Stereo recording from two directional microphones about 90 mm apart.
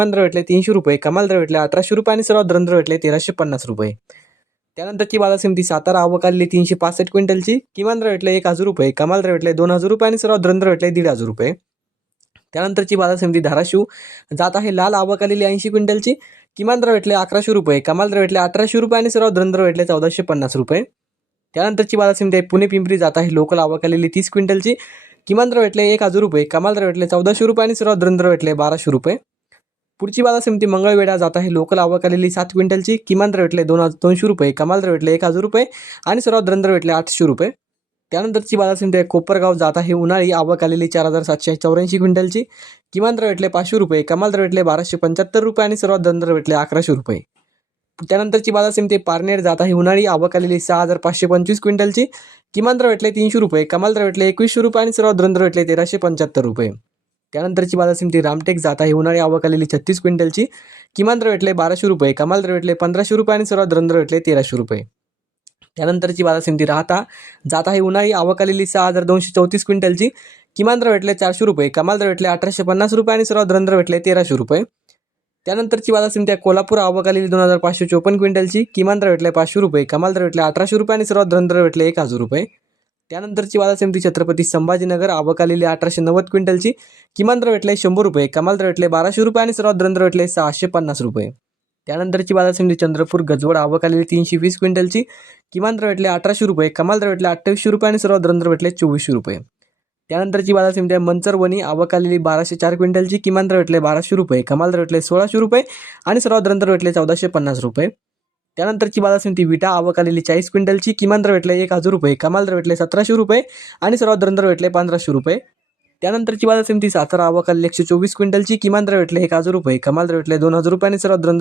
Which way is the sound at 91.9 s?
20° right (ahead or behind).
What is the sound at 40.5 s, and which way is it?
Speech, 35° right (ahead or behind).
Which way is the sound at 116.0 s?
20° right (ahead or behind).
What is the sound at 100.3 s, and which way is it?
Speech, 20° right (ahead or behind).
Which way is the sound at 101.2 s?
30° right (ahead or behind).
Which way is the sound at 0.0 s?
25° right (ahead or behind).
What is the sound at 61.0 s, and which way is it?
Speech, 40° right (ahead or behind).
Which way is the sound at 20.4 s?
25° right (ahead or behind).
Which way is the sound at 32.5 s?
40° right (ahead or behind).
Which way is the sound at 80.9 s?
35° right (ahead or behind).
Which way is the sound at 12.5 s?
30° right (ahead or behind).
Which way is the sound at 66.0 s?
25° right (ahead or behind).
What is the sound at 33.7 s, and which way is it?
Speech, 35° right (ahead or behind).